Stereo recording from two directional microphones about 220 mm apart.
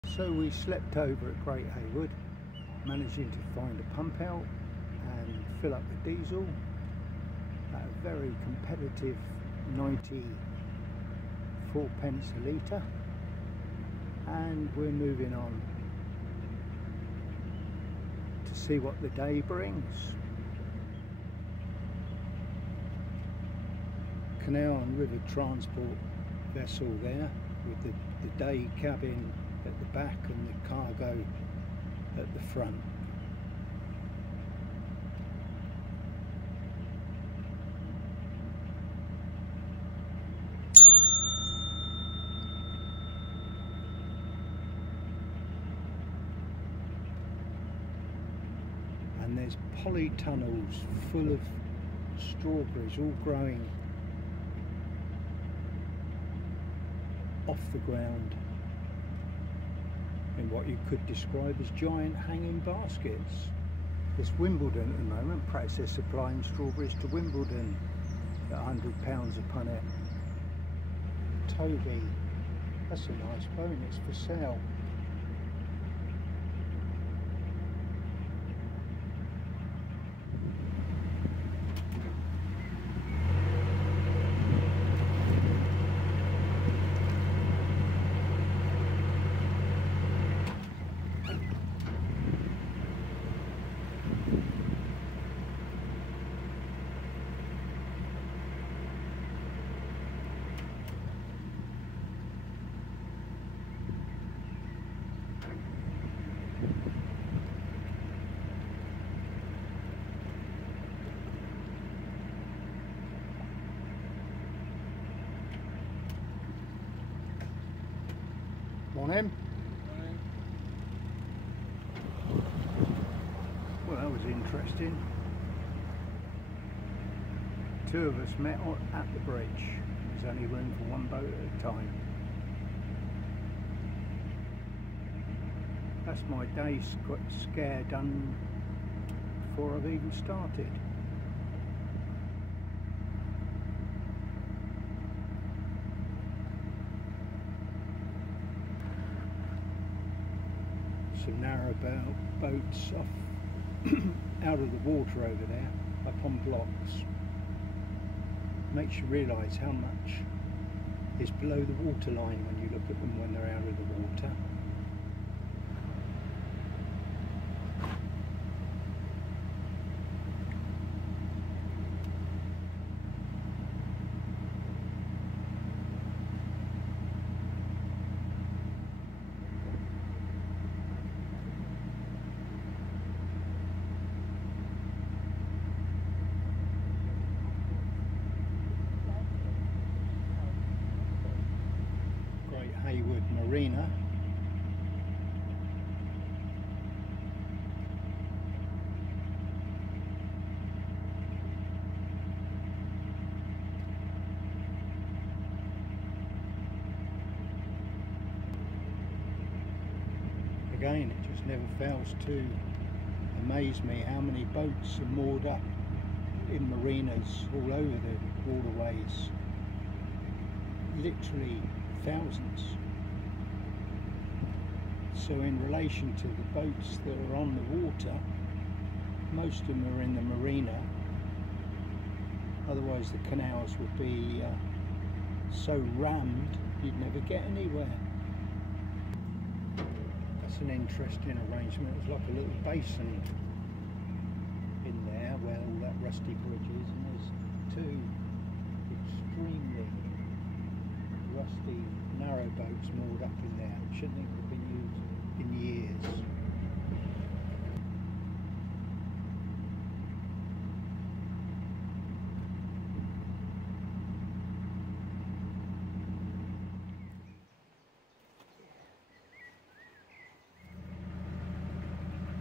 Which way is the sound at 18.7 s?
15° left (ahead or behind).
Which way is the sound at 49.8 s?
45° left (ahead or behind).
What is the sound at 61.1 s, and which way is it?
Speech, 40° left (ahead or behind).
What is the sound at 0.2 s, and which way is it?
Speech, 15° left (ahead or behind).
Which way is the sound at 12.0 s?
10° left (ahead or behind).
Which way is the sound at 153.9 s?
40° left (ahead or behind).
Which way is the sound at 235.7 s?
30° left (ahead or behind).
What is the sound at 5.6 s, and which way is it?
Speech, 15° left (ahead or behind).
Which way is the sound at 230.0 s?
30° left (ahead or behind).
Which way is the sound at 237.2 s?
25° left (ahead or behind).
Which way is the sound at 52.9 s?
40° left (ahead or behind).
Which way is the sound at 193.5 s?
35° left (ahead or behind).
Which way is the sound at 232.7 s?
30° left (ahead or behind).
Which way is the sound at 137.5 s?
10° left (ahead or behind).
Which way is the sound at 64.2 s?
15° left (ahead or behind).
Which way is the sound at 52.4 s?
25° left (ahead or behind).